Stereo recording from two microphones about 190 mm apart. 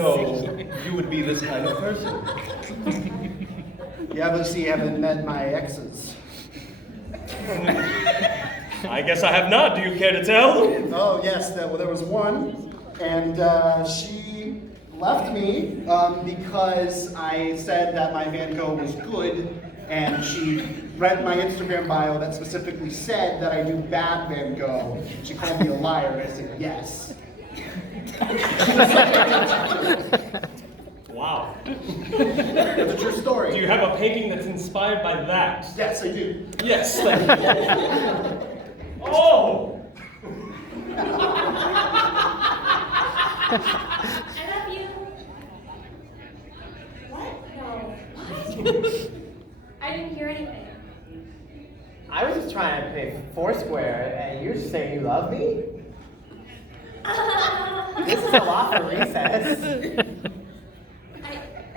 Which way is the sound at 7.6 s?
70° left (ahead or behind).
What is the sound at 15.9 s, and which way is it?
A man's voice, 15° left (ahead or behind).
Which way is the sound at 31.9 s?
50° left (ahead or behind).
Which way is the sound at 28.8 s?
20° left (ahead or behind).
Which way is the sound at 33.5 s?
30° right (ahead or behind).